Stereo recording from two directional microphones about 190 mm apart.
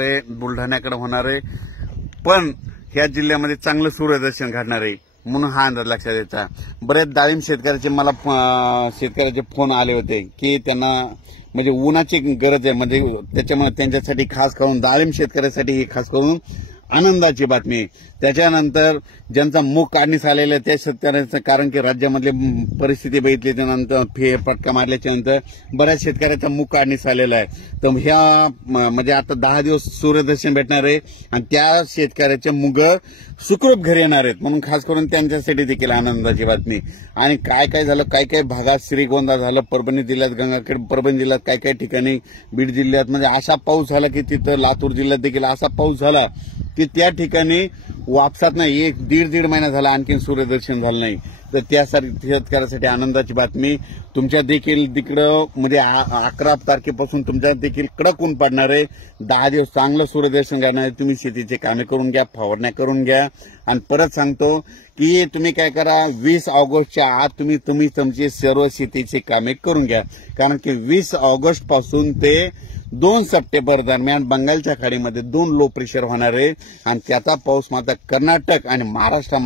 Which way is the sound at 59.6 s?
35° left (ahead or behind).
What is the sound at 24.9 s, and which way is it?
Speech, 50° left (ahead or behind).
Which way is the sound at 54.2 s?
25° left (ahead or behind).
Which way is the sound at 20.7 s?
40° left (ahead or behind).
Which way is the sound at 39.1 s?
50° left (ahead or behind).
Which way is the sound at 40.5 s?
45° left (ahead or behind).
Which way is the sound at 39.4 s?
25° left (ahead or behind).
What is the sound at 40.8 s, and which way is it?
A man's voice, 30° left (ahead or behind).